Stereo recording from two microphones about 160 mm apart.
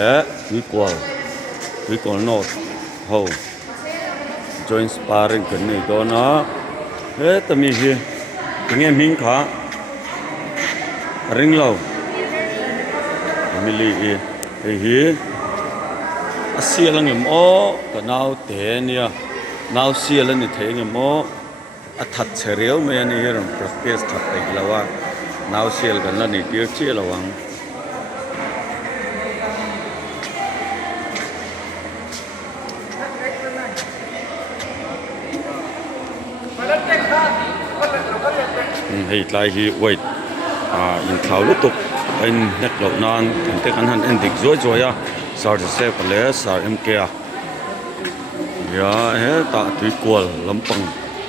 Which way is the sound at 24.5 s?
10° right (ahead or behind).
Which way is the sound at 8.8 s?
30° left (ahead or behind).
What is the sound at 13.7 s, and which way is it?
Speech, 35° left (ahead or behind).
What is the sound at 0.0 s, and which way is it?
Speech, centre (ahead or behind).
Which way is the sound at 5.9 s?
5° left (ahead or behind).